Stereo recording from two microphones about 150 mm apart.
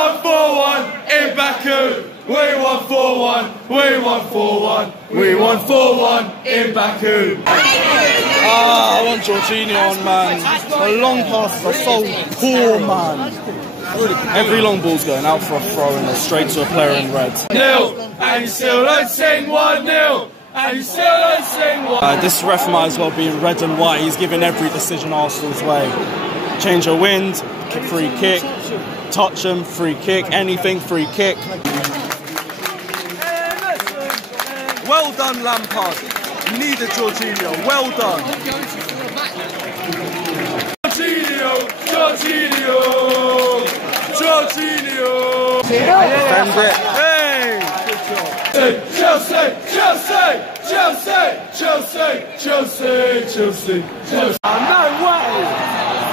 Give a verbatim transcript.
four one in Baku. We won four one. We won four one. We won four one in Baku. Ah, I want Jorginho on, man. The long passes are so poor, man. Every long ball's going out for a throw and they're straight to a player in red. Nil, and you still don't sing one nil. And you still don't sing one. Uh, this ref might as well be in red and white. He's giving every decision Arsenal's way. Change of wind, free kick. Touch him, free kick. Anything, free kick. Well done, Lampard. You needed Jorginho. Well done. Jorginho, Jorginho, Jorginho. Defend it. Hey! Chelsea, Chelsea, Chelsea, Chelsea, Chelsea, Chelsea, Chelsea. Oh, no way!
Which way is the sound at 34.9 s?
20° left (ahead or behind).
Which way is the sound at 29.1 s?
Centre (ahead or behind).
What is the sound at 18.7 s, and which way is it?
Male singing, centre (ahead or behind).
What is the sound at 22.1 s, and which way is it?
A man's voice, centre (ahead or behind).